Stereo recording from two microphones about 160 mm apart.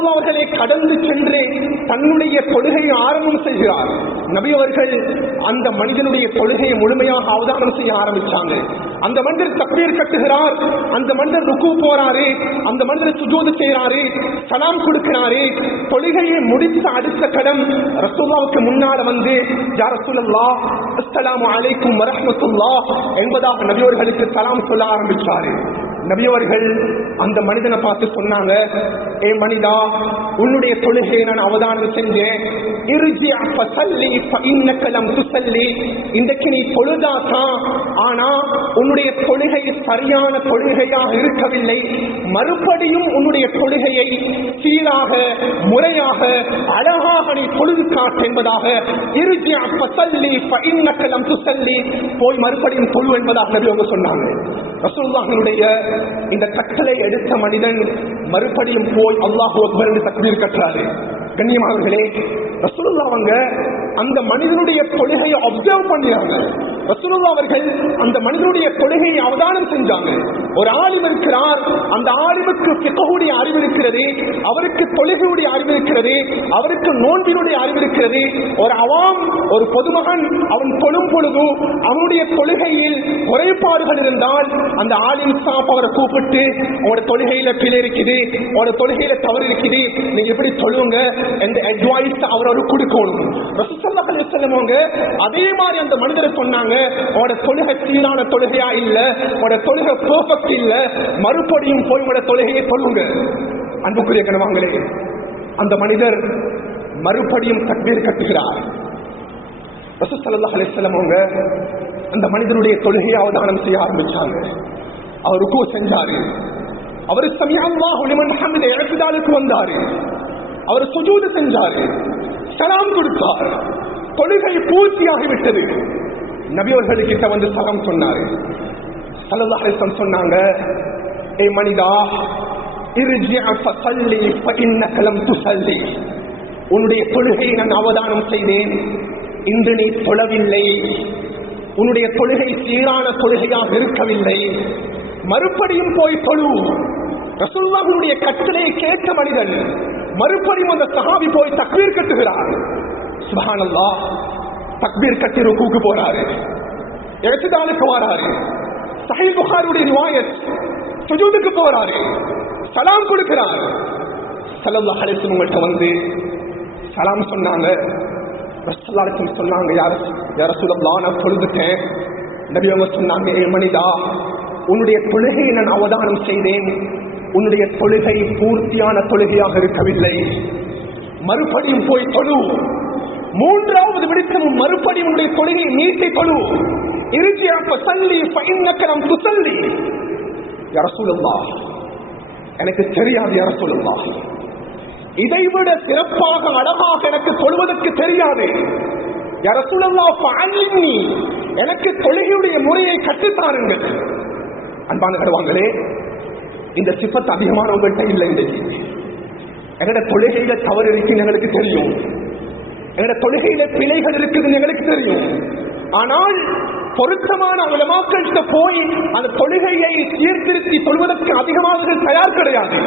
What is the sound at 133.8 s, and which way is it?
A man's voice, 20° left (ahead or behind).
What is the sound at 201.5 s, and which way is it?
A man's voice, 25° left (ahead or behind).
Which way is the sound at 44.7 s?
20° left (ahead or behind).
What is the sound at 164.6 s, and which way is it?
A man's voice, 20° left (ahead or behind).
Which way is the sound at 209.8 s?
20° left (ahead or behind).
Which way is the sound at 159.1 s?
20° left (ahead or behind).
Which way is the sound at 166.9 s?
20° left (ahead or behind).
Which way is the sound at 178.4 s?
20° left (ahead or behind).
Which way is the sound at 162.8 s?
20° left (ahead or behind).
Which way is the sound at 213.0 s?
20° left (ahead or behind).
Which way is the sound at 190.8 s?
20° left (ahead or behind).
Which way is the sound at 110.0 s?
20° left (ahead or behind).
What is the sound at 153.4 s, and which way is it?
A man's voice, 20° left (ahead or behind).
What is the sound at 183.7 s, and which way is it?
A man's voice, 20° left (ahead or behind).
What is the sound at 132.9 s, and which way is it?
A man's voice, 20° left (ahead or behind).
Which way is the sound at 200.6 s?
20° left (ahead or behind).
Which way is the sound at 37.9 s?
20° left (ahead or behind).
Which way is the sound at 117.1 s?
20° left (ahead or behind).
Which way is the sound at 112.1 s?
20° left (ahead or behind).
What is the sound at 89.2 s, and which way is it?
A man's voice, 25° left (ahead or behind).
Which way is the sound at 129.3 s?
20° left (ahead or behind).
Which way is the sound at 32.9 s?
20° left (ahead or behind).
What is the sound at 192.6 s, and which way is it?
A man's voice, 20° left (ahead or behind).